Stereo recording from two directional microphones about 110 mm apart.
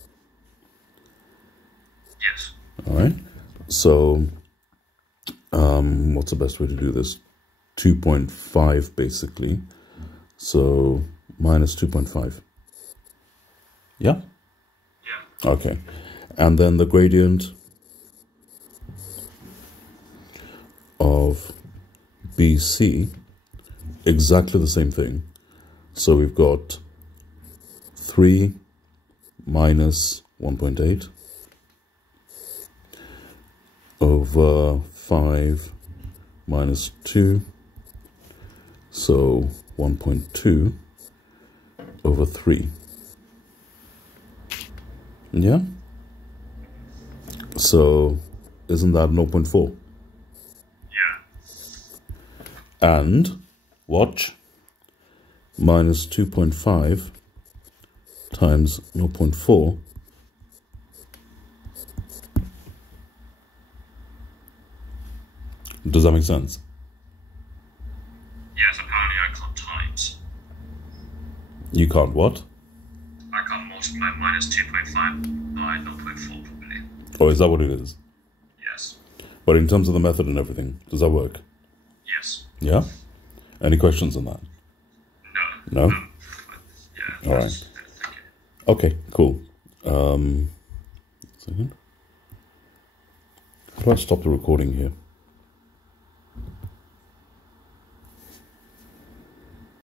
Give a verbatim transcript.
Yes. All right. So um, what's the best way to do this? two point five basically. So minus two point five. Yeah? Yeah. Okay. And then the gradient of B C, exactly the same thing. So we've got three minus one point eight over five minus two, so one point two over three. Yeah? So isn't that zero point four? Yeah. And watch, minus two point five times zero point four Does that make sense? Yes, apparently I can't times. You can't what? I can't multiply minus two point five by zero point four probably. Oh, is that what it is? Yes. But in terms of the method and everything, does that work? Yes. Yeah? Any questions on that? No. No? No. Yeah. All right. Thank you. Okay, cool. Um, second. How do I stop the recording here?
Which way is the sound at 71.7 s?
50° left (ahead or behind).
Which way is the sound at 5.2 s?
35° left (ahead or behind).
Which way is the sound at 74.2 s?
15° right (ahead or behind).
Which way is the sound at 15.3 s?
45° left (ahead or behind).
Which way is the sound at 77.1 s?
45° left (ahead or behind).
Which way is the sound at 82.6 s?
55° left (ahead or behind).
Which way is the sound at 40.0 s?
40° left (ahead or behind).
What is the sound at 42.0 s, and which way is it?
Speech, 40° left (ahead or behind).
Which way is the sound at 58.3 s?
45° left (ahead or behind).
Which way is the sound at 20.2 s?
45° left (ahead or behind).